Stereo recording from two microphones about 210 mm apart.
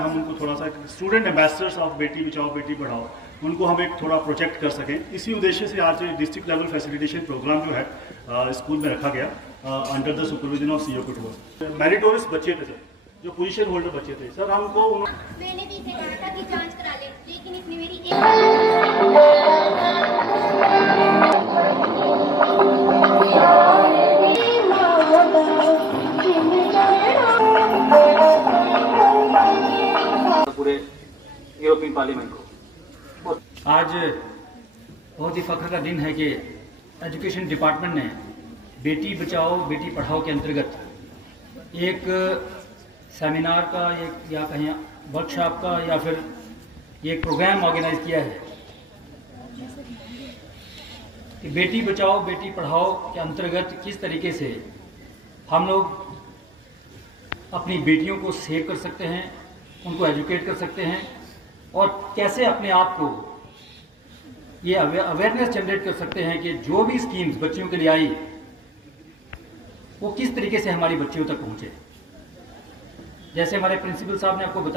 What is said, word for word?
हम उनको थोड़ा सा student ambassadors of Beti Bachao Beti Padhao, उनको हम एक थोड़ा प्रोजेक्ट कर सकें। इसी उद्देश्य से आज डिस्ट्रिक्ट लेवल फैसिलिटेशन प्रोग्राम जो है स्कूल में रखा गया under the supervision of CO Kathua. Meritorious बच्चे थे सर, जो पोजीशन होल्डर बच्चे थे सर, हमको मैंने भी इसे कहा था कि जांच करा ले, लेकिन इसमें मेरी पूरे यूरोपियन पार्लियामेंट को। आज बहुत ही फख्र का दिन है कि एजुकेशन डिपार्टमेंट ने बेटी बचाओ बेटी पढ़ाओ के अंतर्गत एक सेमिनार का एक या कहीं वर्कशॉप का या फिर एक प्रोग्राम ऑर्गेनाइज किया है कि बेटी बचाओ बेटी पढ़ाओ के अंतर्गत किस तरीके से हम लोग अपनी बेटियों को सेव कर सकते हैं, उनको एजुकेट कर सकते हैं और कैसे अपने आप को ये अवेयरनेस जनरेट कर सकते हैं कि जो भी स्कीम्स बच्चियों के लिए आई वो किस तरीके से हमारी बच्चियों तक पहुंचे। जैसे हमारे प्रिंसिपल साहब ने आपको बताया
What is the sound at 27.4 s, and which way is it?
Music, 10° right (ahead or behind).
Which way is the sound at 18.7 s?
20° left (ahead or behind).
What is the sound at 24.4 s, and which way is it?
Music, 20° left (ahead or behind).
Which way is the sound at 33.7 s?
50° left (ahead or behind).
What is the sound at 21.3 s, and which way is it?
Music, 20° right (ahead or behind).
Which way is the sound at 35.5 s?
45° left (ahead or behind).